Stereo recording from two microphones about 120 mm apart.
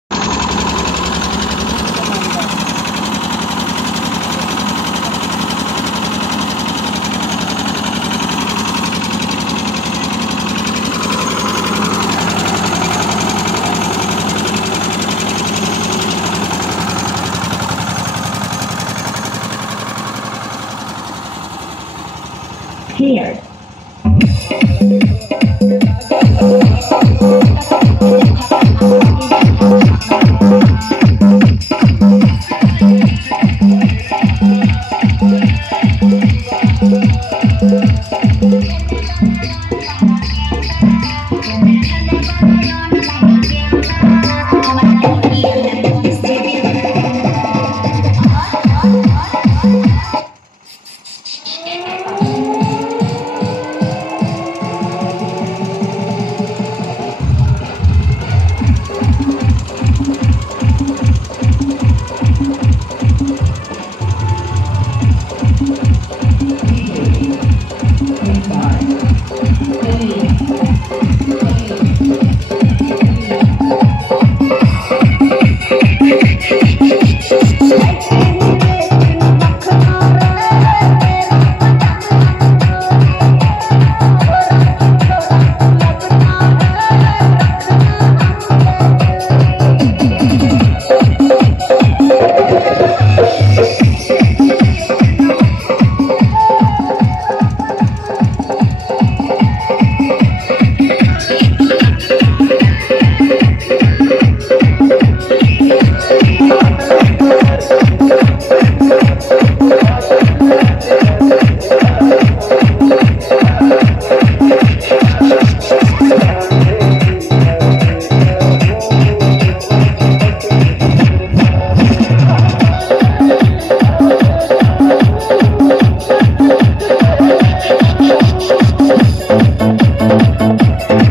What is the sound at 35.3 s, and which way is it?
Music, 70° right (ahead or behind).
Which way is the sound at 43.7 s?
15° right (ahead or behind).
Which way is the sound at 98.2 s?
40° right (ahead or behind).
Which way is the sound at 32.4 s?
40° right (ahead or behind).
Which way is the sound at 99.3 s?
75° right (ahead or behind).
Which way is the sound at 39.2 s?
40° right (ahead or behind).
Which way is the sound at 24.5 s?
60° right (ahead or behind).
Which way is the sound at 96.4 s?
30° right (ahead or behind).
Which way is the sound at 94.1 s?
30° right (ahead or behind).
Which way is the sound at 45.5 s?
65° right (ahead or behind).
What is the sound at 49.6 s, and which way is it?
Music, 65° right (ahead or behind).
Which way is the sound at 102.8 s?
40° right (ahead or behind).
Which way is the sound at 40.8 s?
15° right (ahead or behind).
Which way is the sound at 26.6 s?
20° right (ahead or behind).